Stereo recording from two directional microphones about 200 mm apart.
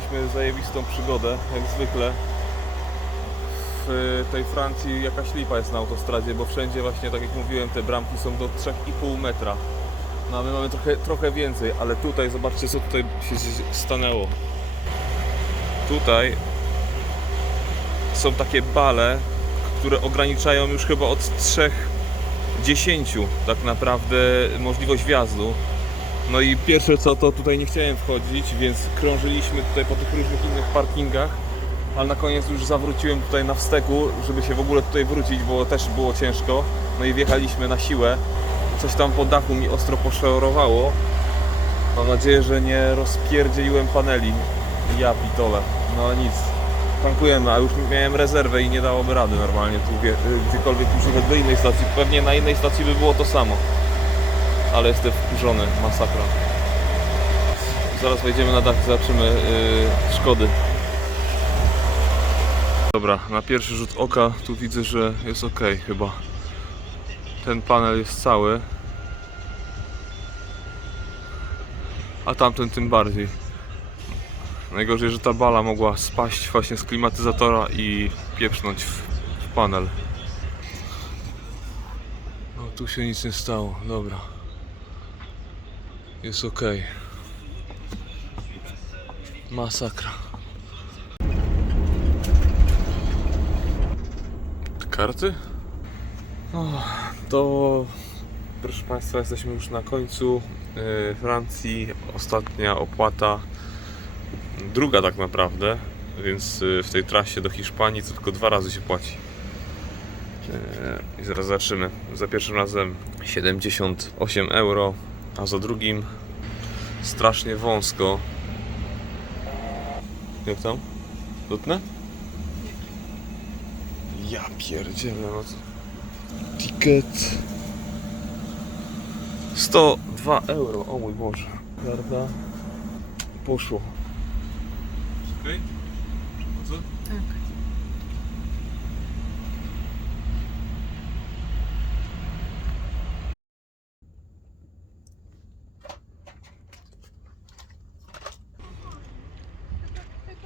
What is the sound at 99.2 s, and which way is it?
Speech, 40° left (ahead or behind).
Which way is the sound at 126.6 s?
45° left (ahead or behind).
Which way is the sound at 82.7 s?
20° left (ahead or behind).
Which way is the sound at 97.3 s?
35° left (ahead or behind).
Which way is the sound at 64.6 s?
5° left (ahead or behind).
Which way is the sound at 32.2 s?
Centre (ahead or behind).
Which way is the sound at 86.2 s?
30° left (ahead or behind).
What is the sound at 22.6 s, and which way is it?
Speech, centre (ahead or behind).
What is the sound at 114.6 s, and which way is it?
Speech, 15° left (ahead or behind).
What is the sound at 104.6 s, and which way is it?
Speech, 30° left (ahead or behind).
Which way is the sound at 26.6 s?
45° left (ahead or behind).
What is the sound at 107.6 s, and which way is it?
Speech, 25° left (ahead or behind).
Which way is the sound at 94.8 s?
20° left (ahead or behind).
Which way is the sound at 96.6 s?
Centre (ahead or behind).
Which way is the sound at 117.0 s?
20° left (ahead or behind).